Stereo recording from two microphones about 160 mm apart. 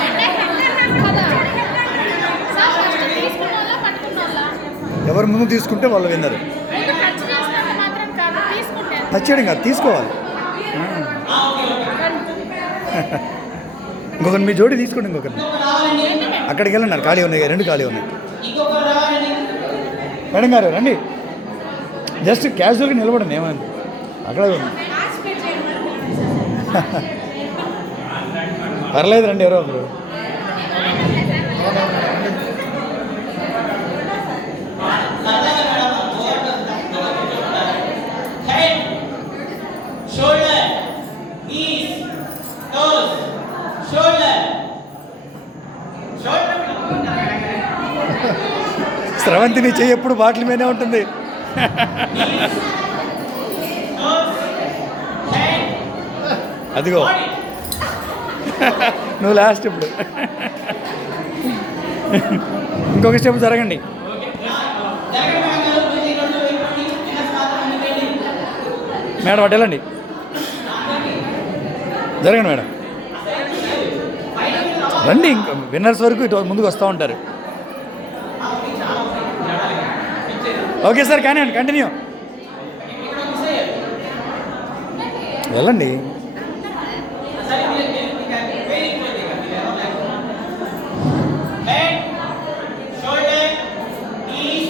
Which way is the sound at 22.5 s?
10° right (ahead or behind).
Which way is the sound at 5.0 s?
15° left (ahead or behind).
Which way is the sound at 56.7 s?
Centre (ahead or behind).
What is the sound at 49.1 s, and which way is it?
A man's voice, centre (ahead or behind).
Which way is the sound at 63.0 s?
10° left (ahead or behind).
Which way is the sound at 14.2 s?
Centre (ahead or behind).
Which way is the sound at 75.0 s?
15° left (ahead or behind).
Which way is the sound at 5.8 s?
15° left (ahead or behind).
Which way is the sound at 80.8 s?
Centre (ahead or behind).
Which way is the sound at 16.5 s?
15° left (ahead or behind).